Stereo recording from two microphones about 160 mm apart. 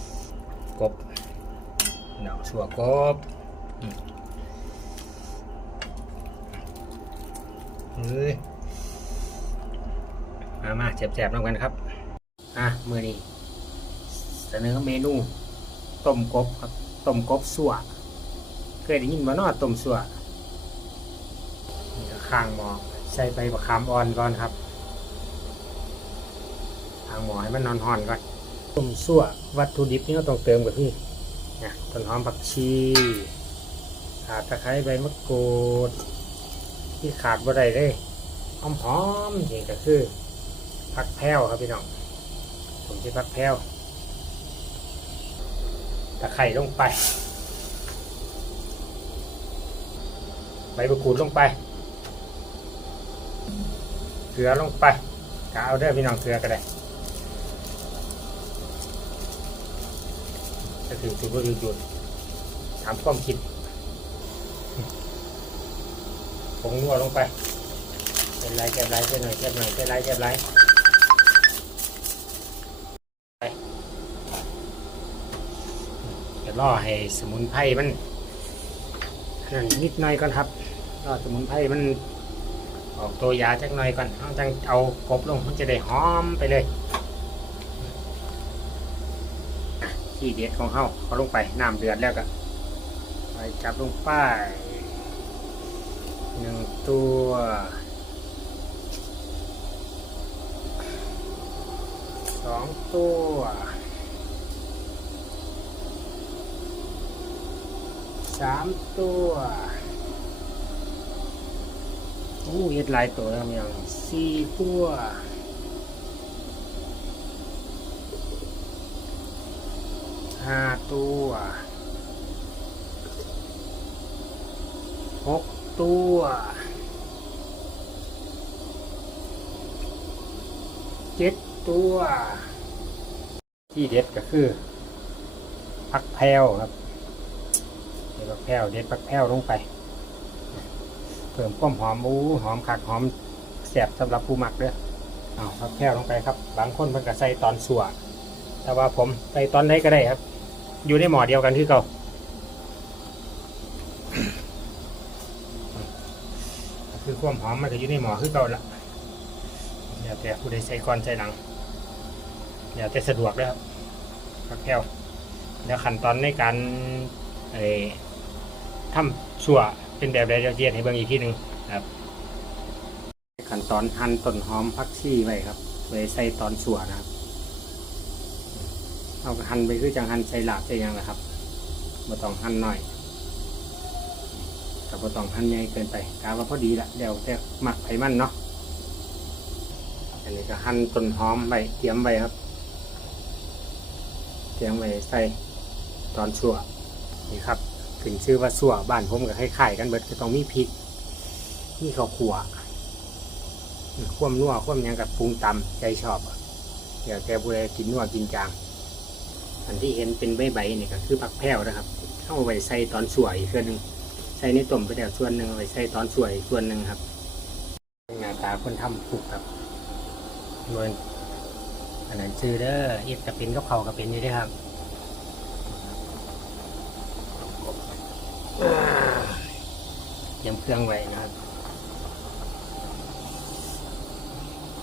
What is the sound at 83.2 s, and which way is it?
Speech, 5° right (ahead or behind).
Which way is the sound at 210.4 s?
Centre (ahead or behind).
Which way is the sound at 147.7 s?
5° left (ahead or behind).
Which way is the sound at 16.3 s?
5° right (ahead or behind).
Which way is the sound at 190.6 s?
10° right (ahead or behind).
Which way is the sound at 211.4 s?
5° right (ahead or behind).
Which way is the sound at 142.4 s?
Centre (ahead or behind).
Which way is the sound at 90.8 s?
5° left (ahead or behind).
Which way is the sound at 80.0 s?
25° right (ahead or behind).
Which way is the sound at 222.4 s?
15° left (ahead or behind).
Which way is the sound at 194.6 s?
15° right (ahead or behind).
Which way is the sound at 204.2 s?
5° right (ahead or behind).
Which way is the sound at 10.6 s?
Centre (ahead or behind).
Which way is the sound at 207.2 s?
15° right (ahead or behind).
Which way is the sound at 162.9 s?
5° right (ahead or behind).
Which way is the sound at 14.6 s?
Centre (ahead or behind).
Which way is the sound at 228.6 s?
35° left (ahead or behind).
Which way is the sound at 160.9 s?
5° right (ahead or behind).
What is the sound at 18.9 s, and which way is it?
Speech, centre (ahead or behind).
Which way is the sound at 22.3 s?
5° left (ahead or behind).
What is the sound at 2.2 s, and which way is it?
Speech, centre (ahead or behind).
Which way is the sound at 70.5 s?
80° right.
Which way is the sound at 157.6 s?
5° right (ahead or behind).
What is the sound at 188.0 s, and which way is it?
Speech, 15° right (ahead or behind).